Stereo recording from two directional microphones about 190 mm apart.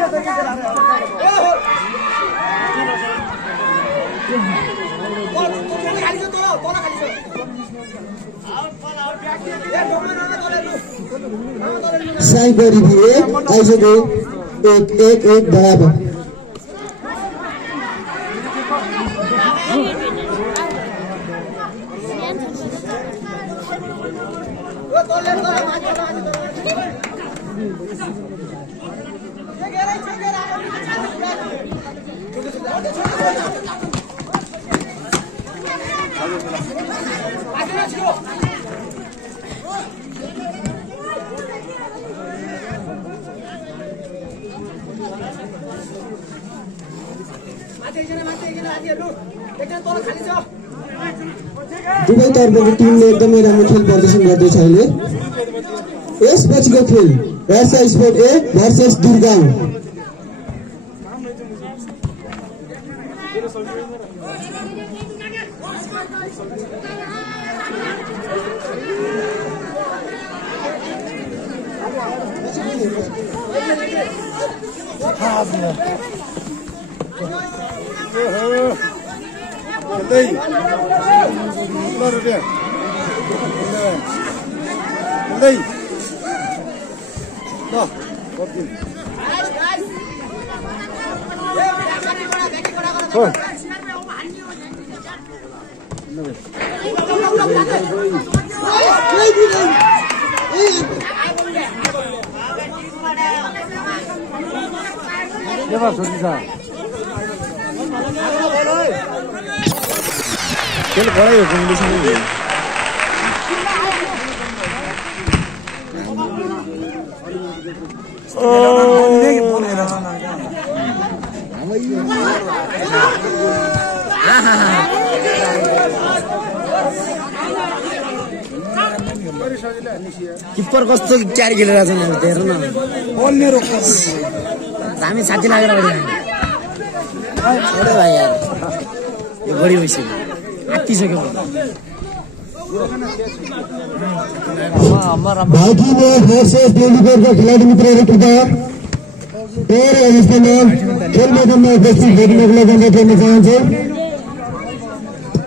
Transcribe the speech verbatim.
साई गरी भी एक आइसक्यो एक एक एक बराबर दुवै तर्फको टिमले एकदमै राम्रो खेल प्रदर्शन गर्दैछ अहिले। यसपछिको खेल रासा स्पोर्ट ए भर्सेस दुर्गाङ। खेल बड़ा हो कंडीशन में ओ नहीं बोले रहा ना किपर कस्तो क्यारी खेलिरहेछ नि हेर्नु न बल मेरो हामी साथी लागेर बढी छोडे भाइ यार यो बढी भइसक्यो आतिसक्यो भागीले भर्सेस डेलिभरका खेलाडी मित्रहरू कृपया तयार अवस्थामा खेल मैदानमा उपस्थित हुनुको लागि अनुरोध गर्न चाहन्छु।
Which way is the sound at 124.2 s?
60° right (ahead or behind).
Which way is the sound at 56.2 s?
65° left (ahead or behind).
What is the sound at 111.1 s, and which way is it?
Applause, centre (ahead or behind).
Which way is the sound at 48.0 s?
60° left (ahead or behind).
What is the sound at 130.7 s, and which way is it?
Speech, 90° right.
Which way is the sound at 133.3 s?
45° left (ahead or behind).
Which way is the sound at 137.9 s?
65° right (ahead or behind).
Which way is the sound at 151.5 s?
70° left (ahead or behind).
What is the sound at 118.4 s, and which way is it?
A man's voice, 10° left (ahead or behind).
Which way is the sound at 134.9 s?
70° right (ahead or behind).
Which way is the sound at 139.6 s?
70° right (ahead or behind).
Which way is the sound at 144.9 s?
40° left (ahead or behind).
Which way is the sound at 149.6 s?
65° left (ahead or behind).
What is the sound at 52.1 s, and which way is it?
A man's voice, 70° left (ahead or behind).